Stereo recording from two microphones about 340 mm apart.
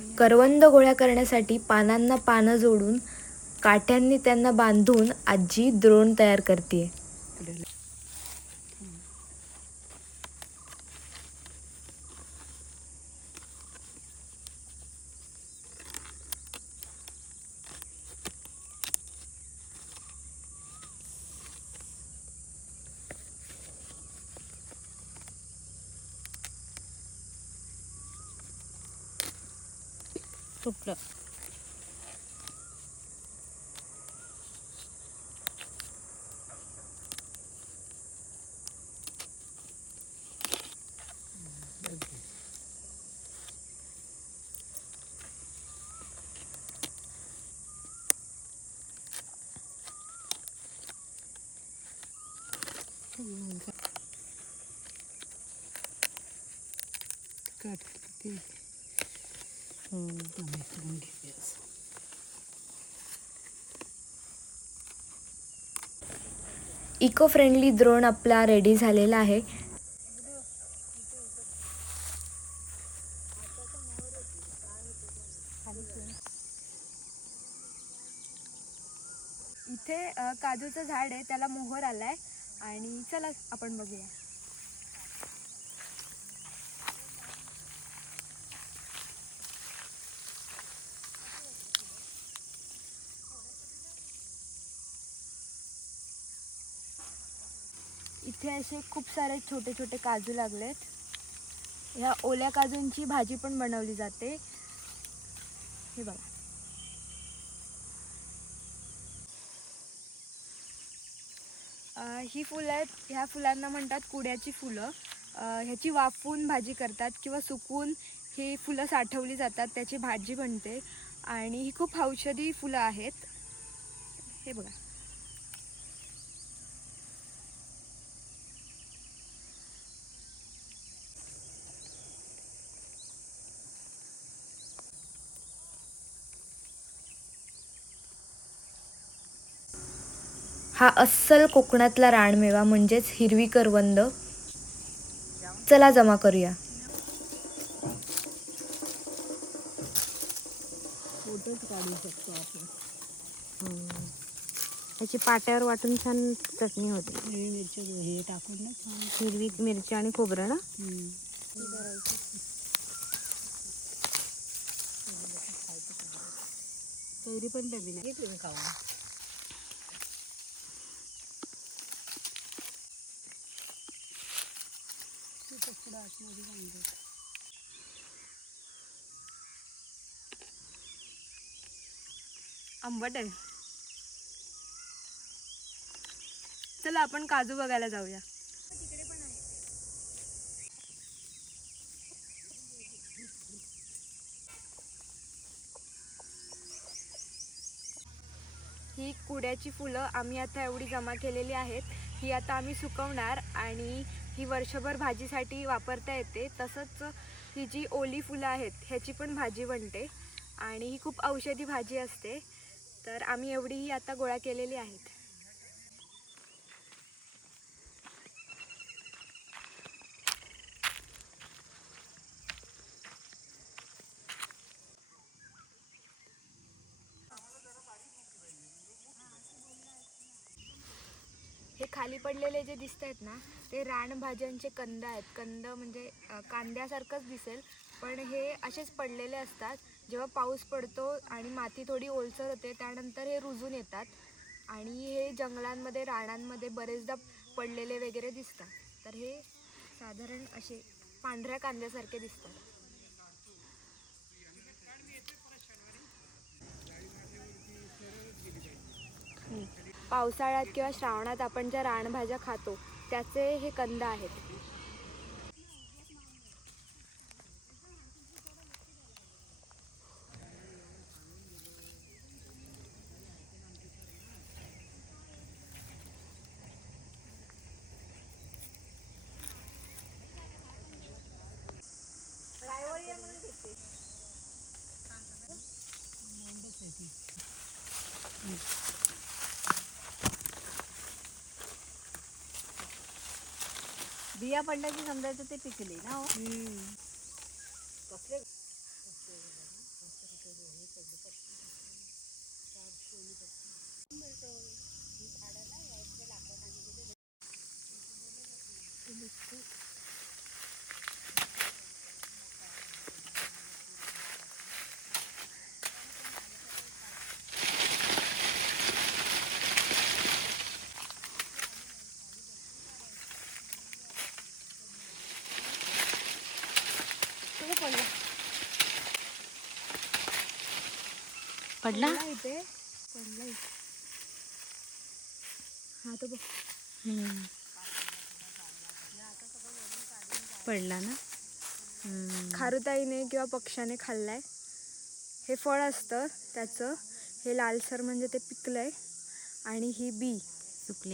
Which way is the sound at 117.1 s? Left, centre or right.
Centre.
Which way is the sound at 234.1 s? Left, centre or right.
Centre.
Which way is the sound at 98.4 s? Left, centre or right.
Centre.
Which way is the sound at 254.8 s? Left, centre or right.
Left.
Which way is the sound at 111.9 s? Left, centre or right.
Centre.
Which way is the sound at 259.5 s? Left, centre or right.
Right.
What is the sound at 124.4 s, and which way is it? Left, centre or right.
Speech, centre.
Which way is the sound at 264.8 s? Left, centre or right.
Left.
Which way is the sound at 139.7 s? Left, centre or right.
Centre.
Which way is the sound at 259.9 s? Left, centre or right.
Centre.